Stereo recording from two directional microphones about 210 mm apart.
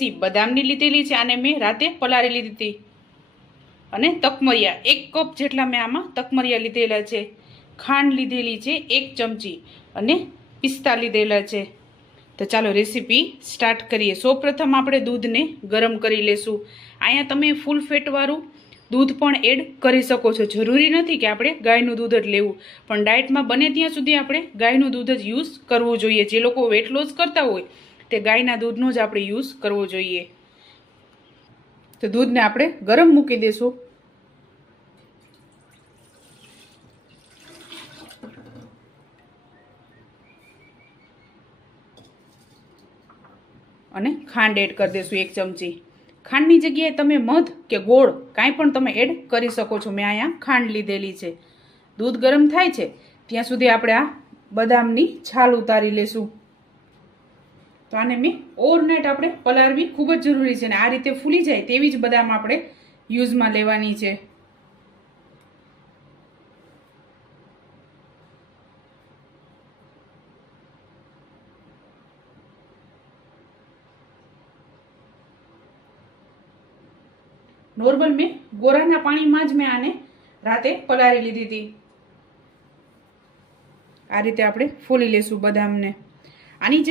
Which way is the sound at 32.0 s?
5° right (ahead or behind).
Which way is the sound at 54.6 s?
15° right (ahead or behind).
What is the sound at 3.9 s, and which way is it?
A woman's voice, centre (ahead or behind).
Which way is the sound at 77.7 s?
50° right (ahead or behind).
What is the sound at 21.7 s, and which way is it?
Speech, 5° right (ahead or behind).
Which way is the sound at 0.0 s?
Centre (ahead or behind).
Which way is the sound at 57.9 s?
55° right (ahead or behind).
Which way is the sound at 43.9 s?
Centre (ahead or behind).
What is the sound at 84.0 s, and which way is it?
A woman's voice, 50° right (ahead or behind).